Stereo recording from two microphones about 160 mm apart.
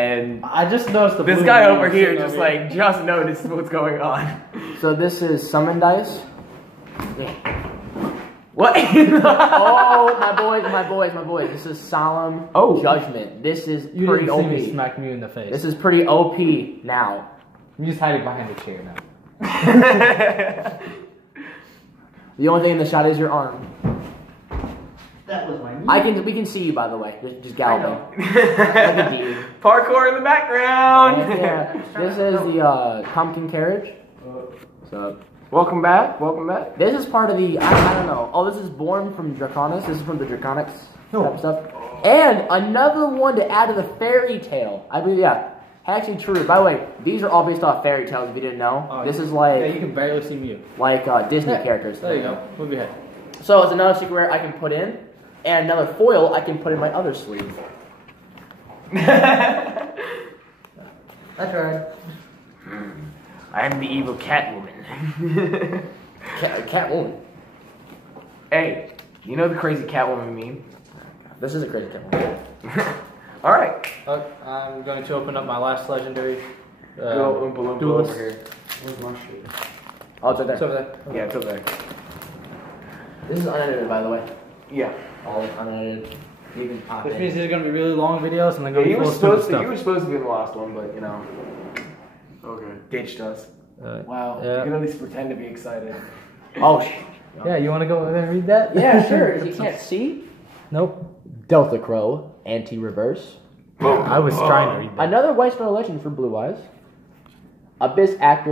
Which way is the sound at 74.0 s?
25° right (ahead or behind).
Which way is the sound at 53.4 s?
25° left (ahead or behind).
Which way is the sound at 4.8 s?
20° left (ahead or behind).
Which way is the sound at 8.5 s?
Centre (ahead or behind).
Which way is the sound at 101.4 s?
5° left (ahead or behind).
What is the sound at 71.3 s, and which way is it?
Speech, 30° left (ahead or behind).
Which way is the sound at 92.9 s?
5° left (ahead or behind).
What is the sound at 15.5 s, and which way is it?
Speech, 25° left (ahead or behind).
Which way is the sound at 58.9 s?
Centre (ahead or behind).